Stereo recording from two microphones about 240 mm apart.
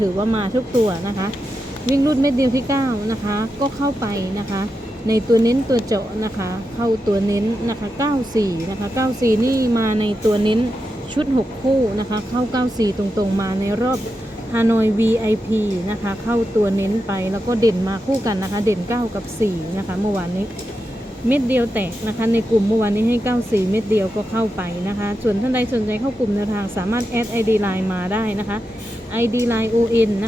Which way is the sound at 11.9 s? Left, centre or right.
Centre.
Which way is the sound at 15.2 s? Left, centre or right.
Centre.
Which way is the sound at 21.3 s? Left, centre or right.
Centre.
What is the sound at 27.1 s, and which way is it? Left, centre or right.
A woman's voice, centre.